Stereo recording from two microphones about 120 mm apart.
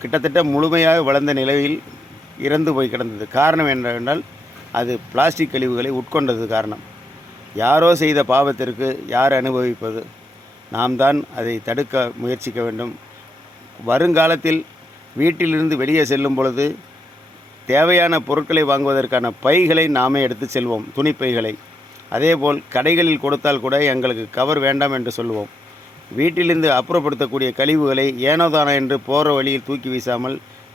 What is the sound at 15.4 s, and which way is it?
A man's voice, 20° right (ahead or behind).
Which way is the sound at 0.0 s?
20° right (ahead or behind).